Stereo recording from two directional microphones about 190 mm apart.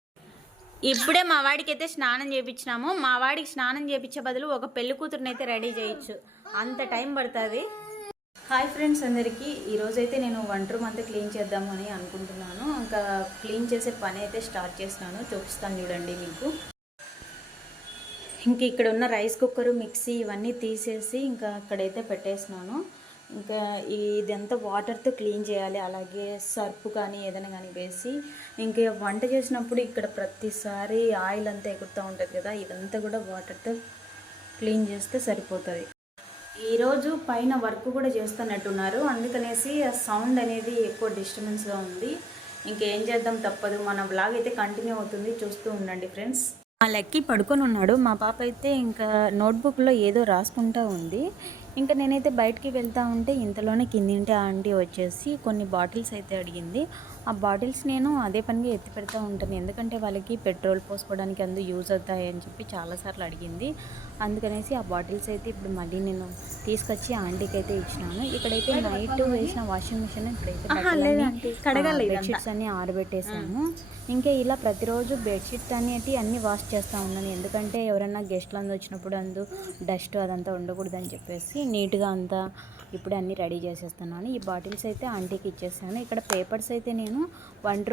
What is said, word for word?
ఇప్పుడే మా వాడికి అయితే స్నానం చేయించినాము. మా వాడికి స్నానం చేయించే బదులు ఒక పెళ్లి కూతురుని అయితే రెడీ చేయొచ్చు, అంత టైం పడుతుంది. హాయ్ ఫ్రెండ్స్ అందరికీ, ఈరోజైతే నేను వంట రూమ్ అంతా క్లీన్ చేద్దామని అనుకుంటున్నాను. ఇంకా క్లీన్ చేసే పని అయితే స్టార్ట్ చేస్తున్నాను, చూపిస్తాను చూడండి మీకు. ఇంక ఇక్కడ ఉన్న రైస్ కుక్కరు, మిక్సీ ఇవన్నీ తీసేసి ఇంకా అక్కడైతే పెట్టేసినాను. ఇంకా ఇదంతా వాటర్తో క్లీన్ చేయాలి, అలాగే సర్ఫ్ కానీ ఏదైనా కానీ వేసి. ఇంకా వంట చేసినప్పుడు ఇక్కడ ప్రతిసారి ఆయిల్ అంతా ఎగురుతూ ఉంటుంది కదా, ఇదంతా కూడా వాటర్తో క్లీన్ చేస్తే సరిపోతుంది. ఈరోజు పైన వర్క్ కూడా చేస్తున్నట్టున్నారు, అందుకనేసి ఆ సౌండ్ అనేది ఎక్కువ డిస్టర్బెన్స్గా ఉంది. ఇంకేం చేద్దాం తప్పదు, మన బ్లాగ్ అయితే కంటిన్యూ అవుతుంది, చూస్తూ ఉండండి ఫ్రెండ్స్. మా లెక్కి పడుకొని ఉన్నాడు, మా పాప అయితే ఇంకా నోట్బుక్లో ఏదో రాసుకుంటూ ఉంది. ఇంకా నేనైతే బయటికి వెళ్తూ ఉంటే ఇంతలోనే కిందింటి ఆంటీ వచ్చేసి కొన్ని బాటిల్స్ అయితే అడిగింది. ఆ బాటిల్స్ నేను అదే పనిగా ఎత్తి పెడతా ఉంటాను, ఎందుకంటే వాళ్ళకి పెట్రోల్ పోసుకోవడానికి అందుకు యూజ్ అవుతాయి అని చెప్పి చాలాసార్లు అడిగింది. అందుకనేసి ఆ బాటిల్స్ అయితే ఇప్పుడు మళ్ళీ నేను తీసుకొచ్చి ఆంటీకి అయితే ఇచ్చినాను. ఇక్కడైతే నైట్ వేసిన వాషింగ్ మిషన్ ఇప్పుడైతే బెడ్షీట్స్ అన్నీ ఆరబెట్టేసాను. ఇంకా ఇలా ప్రతిరోజు బెడ్షీట్స్ అనేవి అన్నీ వాష్ చేస్తూ ఉన్నాను, ఎందుకంటే ఎవరైనా గెస్ట్లు అందు వచ్చినప్పుడు అందు డస్ట్ అదంతా ఉండకూడదని చెప్పేసి నీట్గా అంతా ఇప్పుడు అన్నీ రెడీ చేసేస్తున్నాను. ఈ బాటిల్స్ అయితే ఆంటీకి ఇచ్చేసాను. ఇక్కడ పేపర్స్ అయితే నేను వన్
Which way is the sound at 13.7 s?
Centre (ahead or behind).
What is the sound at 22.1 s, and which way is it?
A woman's voice, 5° left (ahead or behind).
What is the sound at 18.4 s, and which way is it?
A woman's voice, centre (ahead or behind).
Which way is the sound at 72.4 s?
15° right (ahead or behind).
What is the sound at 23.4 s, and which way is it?
A woman's voice, 20° left (ahead or behind).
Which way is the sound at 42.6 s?
Centre (ahead or behind).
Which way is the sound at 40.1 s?
Centre (ahead or behind).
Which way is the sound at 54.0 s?
30° right (ahead or behind).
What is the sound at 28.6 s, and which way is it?
A woman's voice, 10° left (ahead or behind).